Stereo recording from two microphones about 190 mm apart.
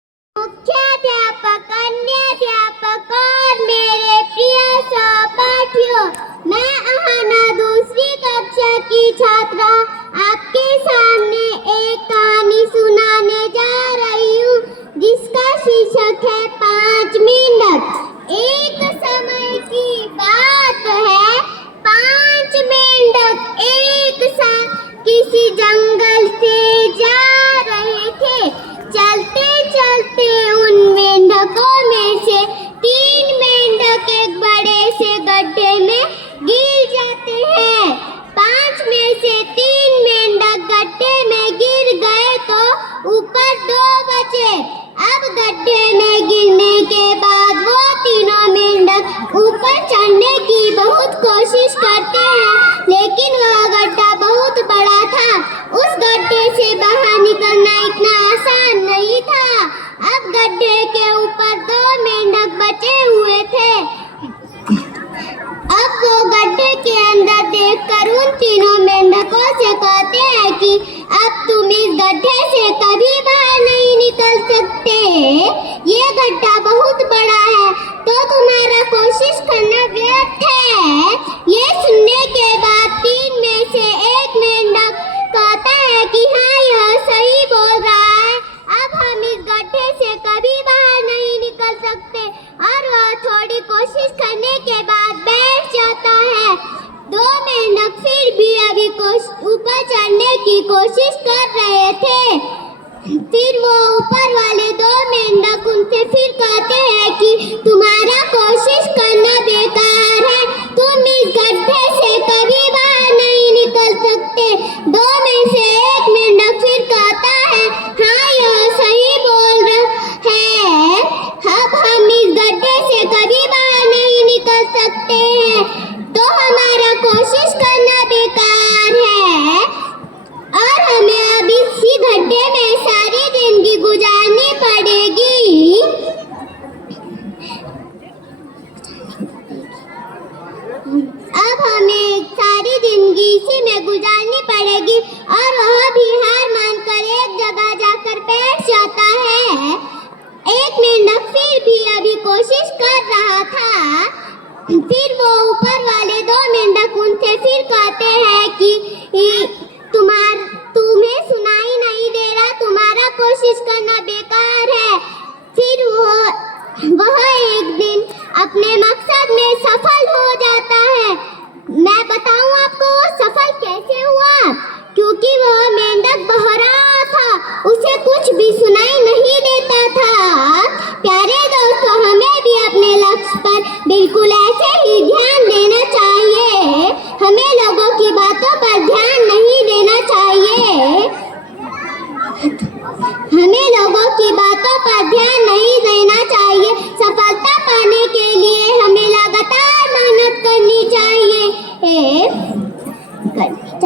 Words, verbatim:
मुख्याध्यापक, अन्याध्यापक और मेरे प्रिय सहपाठियों, मैं अहाना दूसरी कक्षा की छात्रा आपके सामने एक कहानी सुनाने जा रही हूँ, जिसका शीर्षक है पाँच मिनट। एक समय की बात है, पाँच मेंढक एक साथ किसी जंगल से जा रहे थे। चलते चलते उन मेंढकों में से तीन मेंढक एक बड़े से गड्ढे में गिर जाते हैं। पांच में से तीन मेंढक गड्ढे में गिर गए तो ऊपर दो बचे। अब गड्ढे में गिरने के बाद वो तीनों मेंढक ऊपर चढ़ने की बहुत कोशिश करते हैं, लेकिन वह गड्ढा बहुत बड़ा था। उस गड्ढे से बाहर निकलना इतना आसान नहीं था। अब गड्ढे के ऊपर दो मेंढक बचे हुए थे। अब वो गड्ढे के अंदर देखकर उन तीनों मेंढकों से कहते हैं कि अब तुम इस गड्ढे से कभी बाहर नहीं निकल सकते। ये गड्ढा बहुत बड़ा है, तो तुम्हारा कोशिश करना व्यर्थ है। ये सुनने के बाद तीन में से एक मेंढक कहता है कि हाँ, यह सही बोल रहा है, अब हम इस गड्ढे से कभी बाहर नहीं निकल सकते, और वह थोड़ी कोशिश करने के बाद बैठ जाता है। दो मेंढक फिर भी अभी ऊपर चढ़ने की कोशिश कर रहे थे। फिर वो ऊपर वाले दो मेंढक उनसे फिर कहते हैं कि तुम्हारा कोशिश करना बेकार है, तुम इस गड्ढे से कभी बाहर नहीं निकल सकते। दो में से एक मेंढक फिर कहता है हाँ, यह सही बोल रहा है, अब हम इस गड्ढे से कभी बाहर नहीं निकल सकते हैं, तो हमारा कोशिश करना बेकार है और हमें अब इसी गड्ढे में सारी जिंदगी गुजारनी पड़ेगी। अब हमें सारी जिंदगी इसी में गुजारनी पड़ेगी और वह भी हार मानकर एक जगह जाकर बैठ जाता है। एक मेंढक फिर भी अभी कोशिश कर रहा था। फिर वो ऊपर वाले दो मेंढक उनसे फिर कहते हैं कि तुम्हार तुम्हें सुनाई नहीं दे रहा, तुम्हारा कोशिश करना बेकार है। फिर वो वह एक दिन अपने मकसद में सफल हो जाता है। मैं बताऊं आपको वो सफल कैसे हुआ, क्योंकि वह मेंढक बहरा था, उसे कुछ भी सुनाई नहीं देता था। प्यारे दोस्तों, हमें भी अपने लक्ष्य पर बिल्कुल ऐसे ही ध्यान देना चाहिए। हमें लोगों की बातों पर ध्यान नहीं देना चाहिए। हमें लोगों की बातों पर ध्यान नहीं देना चाहिए। सफलता पाने के लिए हमें लगातार मेहनत करनी चाहिए।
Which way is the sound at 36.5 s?
30° right (ahead or behind).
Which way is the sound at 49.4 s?
30° right (ahead or behind).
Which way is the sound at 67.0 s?
30° right (ahead or behind).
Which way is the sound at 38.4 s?
30° right (ahead or behind).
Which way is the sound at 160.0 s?
30° right (ahead or behind).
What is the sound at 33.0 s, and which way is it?
Child singing, 35° right (ahead or behind).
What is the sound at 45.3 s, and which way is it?
Child singing, 30° right (ahead or behind).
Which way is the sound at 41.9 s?
30° right (ahead or behind).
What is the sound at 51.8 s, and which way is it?
Child singing, 30° right (ahead or behind).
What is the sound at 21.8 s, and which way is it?
Child singing, 25° right (ahead or behind).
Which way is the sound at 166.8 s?
30° right (ahead or behind).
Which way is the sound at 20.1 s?
25° right (ahead or behind).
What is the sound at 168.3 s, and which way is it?
Child singing, 25° right (ahead or behind).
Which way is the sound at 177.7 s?
25° right (ahead or behind).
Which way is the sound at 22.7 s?
30° right (ahead or behind).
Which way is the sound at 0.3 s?
25° right (ahead or behind).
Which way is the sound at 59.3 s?
30° right (ahead or behind).